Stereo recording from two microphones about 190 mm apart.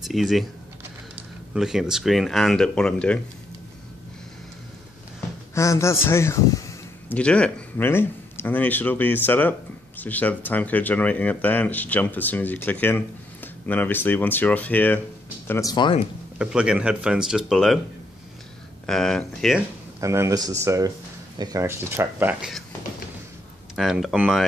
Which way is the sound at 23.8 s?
Centre (ahead or behind).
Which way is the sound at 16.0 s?
5° right (ahead or behind).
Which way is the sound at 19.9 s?
15° right (ahead or behind).